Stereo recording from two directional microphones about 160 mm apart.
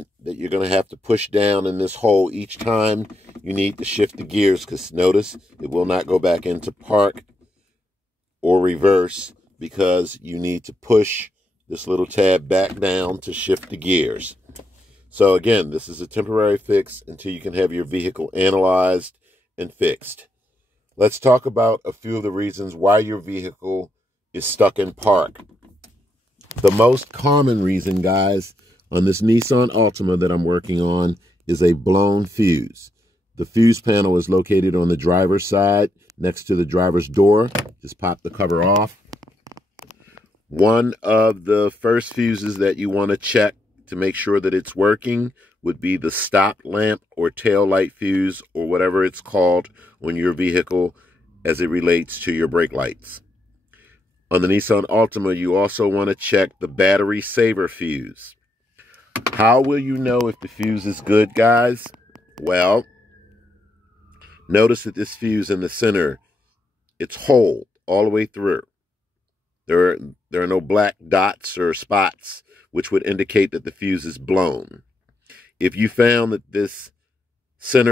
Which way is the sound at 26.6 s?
10° right (ahead or behind).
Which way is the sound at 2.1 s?
10° right (ahead or behind).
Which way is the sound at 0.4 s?
40° right (ahead or behind).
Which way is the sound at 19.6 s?
10° right (ahead or behind).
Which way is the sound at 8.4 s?
10° right (ahead or behind).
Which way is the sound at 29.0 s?
20° right (ahead or behind).